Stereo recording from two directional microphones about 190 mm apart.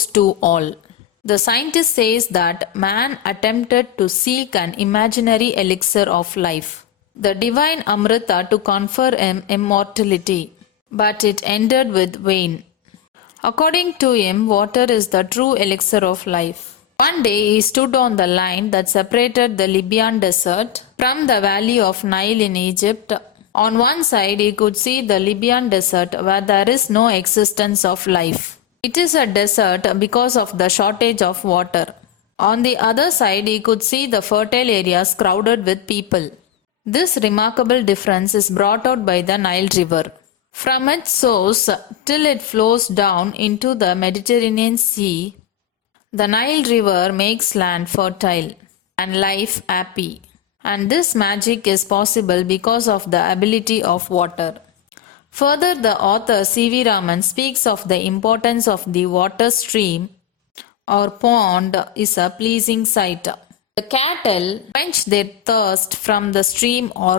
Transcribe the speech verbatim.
to all. The scientist says that man attempted to seek an imaginary elixir of life, the divine Amrita, to confer him immortality, but it ended with vain. According to him, water is the true elixir of life. One day he stood on the line that separated the Libyan desert from the valley of Nile in Egypt. On one side he could see the Libyan desert where there is no existence of life. It is a desert because of the shortage of water. On the other side he could see the fertile areas crowded with people. This remarkable difference is brought out by the Nile River. From its source till it flows down into the Mediterranean Sea, the Nile River makes land fertile and life happy. And this magic is possible because of the ability of water. Further, the author C V Raman speaks of the importance of the water stream or pond is a pleasing sight. The cattle quench their thirst from the stream or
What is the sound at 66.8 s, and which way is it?
Speech, 35° left (ahead or behind).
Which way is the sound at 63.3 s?
35° left (ahead or behind).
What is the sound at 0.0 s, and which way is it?
Speech, 45° left (ahead or behind).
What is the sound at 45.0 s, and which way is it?
A woman's voice, 50° left (ahead or behind).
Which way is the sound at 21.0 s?
55° left (ahead or behind).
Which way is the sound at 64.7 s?
55° left (ahead or behind).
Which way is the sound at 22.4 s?
50° left (ahead or behind).